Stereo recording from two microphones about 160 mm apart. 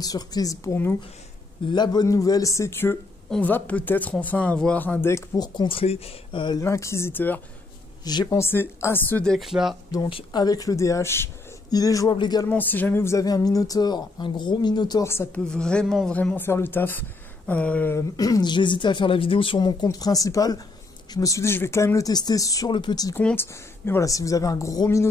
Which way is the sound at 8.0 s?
25° left (ahead or behind).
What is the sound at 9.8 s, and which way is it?
Speech, 20° left (ahead or behind).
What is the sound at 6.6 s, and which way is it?
Speech, 20° left (ahead or behind).